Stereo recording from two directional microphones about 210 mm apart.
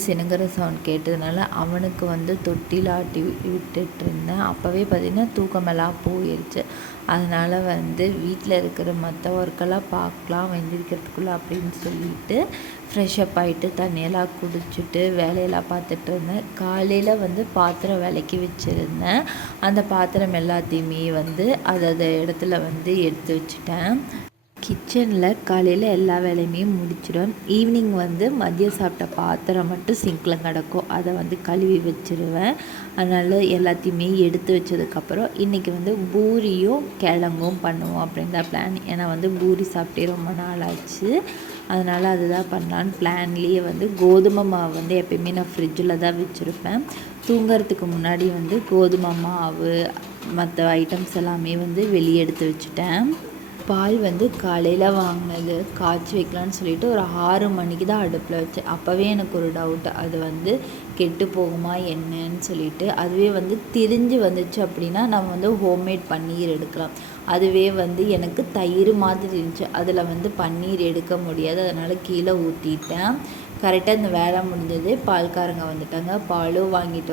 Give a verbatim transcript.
சினுங்கிற sound கேட்டதுனால அவனுக்கு வந்து தொட்டியில் ஆட்டி விட்டுட்டு இருந்தேன். அப்போவே பார்த்திங்கன்னா தூக்கமெல்லாம் போயிடுச்சு. அதனால் வந்து வீட்டில் இருக்கிற மற்ற ஒர்க்கெல்லாம் பார்க்கலாம் வெந்திருக்கிறதுக்குள்ளே அப்படின்னு சொல்லிட்டு ஃப்ரெஷ்அப் ஆகிட்டு தண்ணியெல்லாம் குடிச்சிட்டு வேலையெல்லாம் பார்த்துட்டு இருந்தேன். காலையில் வந்து பாத்திரம் விளக்கி வச்சுருந்தேன். அந்த பாத்திரம் எல்லாத்தையுமே வந்து அதது இடத்துல வந்து எடுத்து வச்சுட்டேன். கிச்சனில் காலையில் எல்லா வேலையுமே முடிச்சிடும். ஈவினிங் வந்து மதியம் சாப்பிட்ட பாத்திரம் மட்டும் சிங்கில் கிடக்கும், அதை வந்து கழுவி வச்சுருவேன். அதனால் எல்லாத்தையுமே எடுத்து வச்சதுக்கப்புறம் இன்றைக்கி வந்து பூரியும் கிழங்கும் பண்ணுவோம் அப்படின்னு தான் பிளான். ஏன்னா வந்து பூரி சாப்பிட்டே ரொம்ப நாள் ஆச்சு. அதனால் அதுதான் பண்ணலான்னு பிளான்லேயே வந்து கோதுமை மாவு வந்து எப்பயுமே நான் ஃப்ரிட்ஜில் தான் வச்சுருப்பேன். தூங்கிறதுக்கு முன்னாடி வந்து கோதுமை மாவு மற்ற ஐட்டம்ஸ் எல்லாமே வந்து வெளியே எடுத்து வச்சுட்டேன். பால் வந்து காலையில் வாங்கினது காய்ச்சி வைக்கலான்னு சொல்லிட்டு ஒரு ஆறு மணிக்கு தான் அடுப்பில் வச்சேன். அப்போவே எனக்கு ஒரு டவுட், அது வந்து கெட்டு போகுமா என்னன்னு சொல்லிட்டு. அதுவே வந்து திரிஞ்சு வந்துச்சு அப்படின்னா நம்ம வந்து ஹோம்மேட் பன்னீர் எடுக்கலாம். அதுவே வந்து எனக்கு தயிர் மாதிரி இருந்துச்சு, அதில் வந்து பன்னீர் எடுக்க முடியாது. அதனால் கீழே ஊற்றிட்டேன். கரெக்டாக இந்த வேலை முடிஞ்சது. பால்காரங்க வந்துட்டாங்க, பாலும் வாங்கிட்டு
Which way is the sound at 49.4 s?
35° right (ahead or behind).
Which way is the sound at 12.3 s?
50° right (ahead or behind).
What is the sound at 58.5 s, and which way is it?
A woman's voice, 35° right (ahead or behind).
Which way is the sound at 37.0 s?
40° right (ahead or behind).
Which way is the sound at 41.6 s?
35° right (ahead or behind).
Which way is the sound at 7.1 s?
50° right (ahead or behind).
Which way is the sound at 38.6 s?
40° right (ahead or behind).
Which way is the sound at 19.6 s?
45° right (ahead or behind).